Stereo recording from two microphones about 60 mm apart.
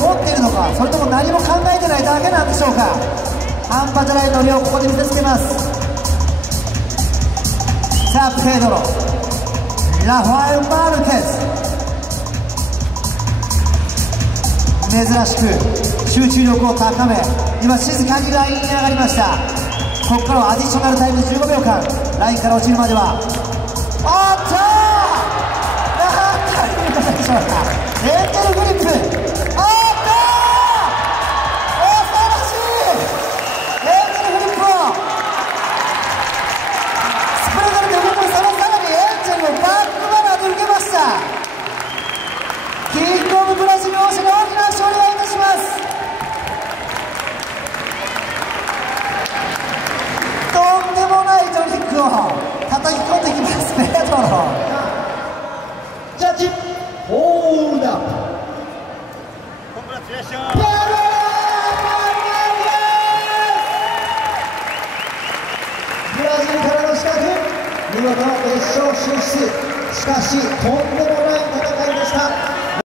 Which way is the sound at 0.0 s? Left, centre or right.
Right.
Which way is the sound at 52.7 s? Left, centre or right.
Right.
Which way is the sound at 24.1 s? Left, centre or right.
Right.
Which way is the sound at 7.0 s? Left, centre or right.
Right.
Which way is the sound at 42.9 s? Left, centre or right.
Right.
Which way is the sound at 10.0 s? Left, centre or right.
Right.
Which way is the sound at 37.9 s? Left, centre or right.
Right.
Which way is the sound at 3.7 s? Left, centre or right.
Right.